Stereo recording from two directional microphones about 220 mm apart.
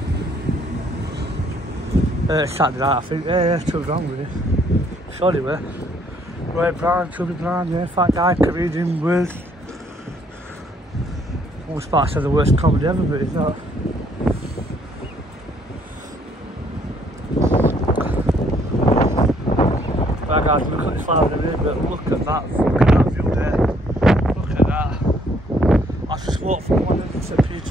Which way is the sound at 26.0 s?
20° right (ahead or behind).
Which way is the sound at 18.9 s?
25° left (ahead or behind).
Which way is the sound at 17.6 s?
10° right (ahead or behind).